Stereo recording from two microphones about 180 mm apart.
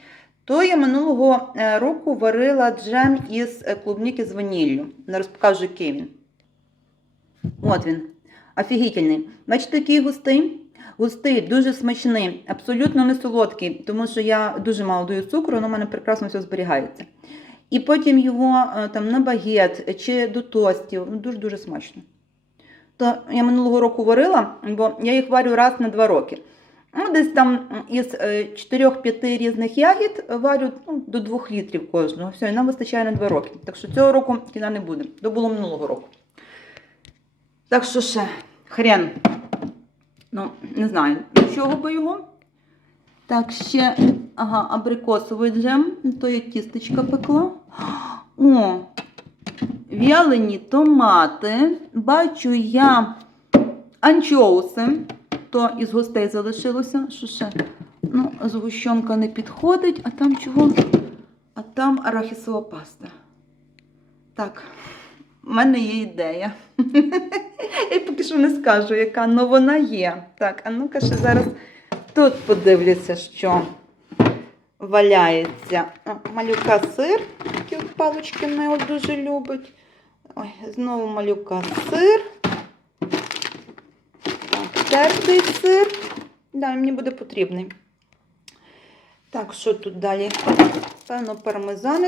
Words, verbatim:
То я минулого року варила джем із клубніки з ваніллю. Зараз покажу, який він. От він. Офігітельний. Бачите, такий густий. Густий, дуже смачний, абсолютно не солодкий, тому що я дуже мало даю цукру, воно в мене прекрасно все зберігається. І потім його там на багет чи до тостів, дуже-дуже смачно. То я минулого року варила, бо я їх варю раз на два роки. Ну, десь там із чотирьох-п'яти різних ягід варю ну, до двох літрів кожного. Все, і нам вистачає на два роки. Так що цього року кіна не буде. То було минулого року. Так що ще, хрен. Ну, не знаю, до чого би його. Так, ще, ага, абрикосовий джем. То я тістечка пекла. О, вялені томати. Бачу я анчоуси. То із гостей залишилося. Що ще? Ну, згущенка не підходить. А там чого? А там арахісова паста. Так, в мене є ідея. Я поки що не скажу, яка, але вона є. Так, а ну-ка ще зараз тут подивлюся, що валяється. Малюка сир, який от палочки мене дуже любить. Ой, знову малюка сир. Так, тертий сир. Да, мені буде потрібний. Так, що тут далі? Певно, пармезани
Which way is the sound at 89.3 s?
Centre (ahead or behind).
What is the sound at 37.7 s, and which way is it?
Speech, centre (ahead or behind).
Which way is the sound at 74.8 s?
Centre (ahead or behind).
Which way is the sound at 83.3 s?
40° left (ahead or behind).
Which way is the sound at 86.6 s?
Centre (ahead or behind).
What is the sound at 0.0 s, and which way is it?
Speech, centre (ahead or behind).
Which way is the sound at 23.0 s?
15° left (ahead or behind).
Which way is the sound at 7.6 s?
15° left (ahead or behind).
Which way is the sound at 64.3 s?
5° left (ahead or behind).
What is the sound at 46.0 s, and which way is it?
Speech, 20° left (ahead or behind).